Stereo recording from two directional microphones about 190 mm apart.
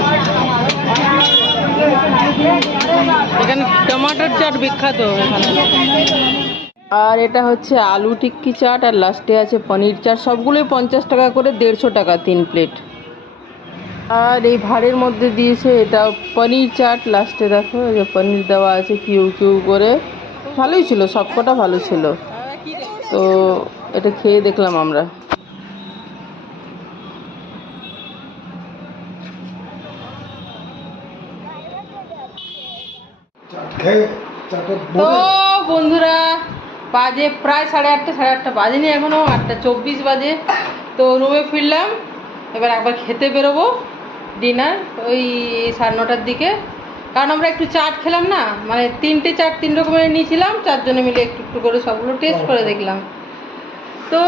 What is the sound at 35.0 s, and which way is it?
Speech, centre (ahead or behind).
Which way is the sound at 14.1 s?
20° left (ahead or behind).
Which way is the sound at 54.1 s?
5° right (ahead or behind).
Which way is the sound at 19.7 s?
25° left (ahead or behind).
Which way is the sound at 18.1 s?
15° left (ahead or behind).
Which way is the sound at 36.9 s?
Centre (ahead or behind).